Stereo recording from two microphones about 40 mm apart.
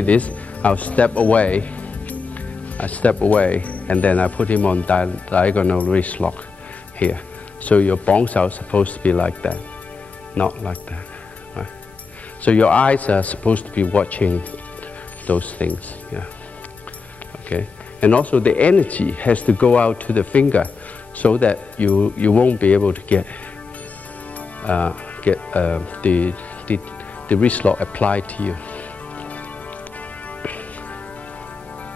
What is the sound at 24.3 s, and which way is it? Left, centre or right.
Speech, left.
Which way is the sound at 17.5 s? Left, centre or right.
Left.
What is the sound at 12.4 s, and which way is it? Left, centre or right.
Speech, left.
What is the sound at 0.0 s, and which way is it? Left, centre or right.
Speech, left.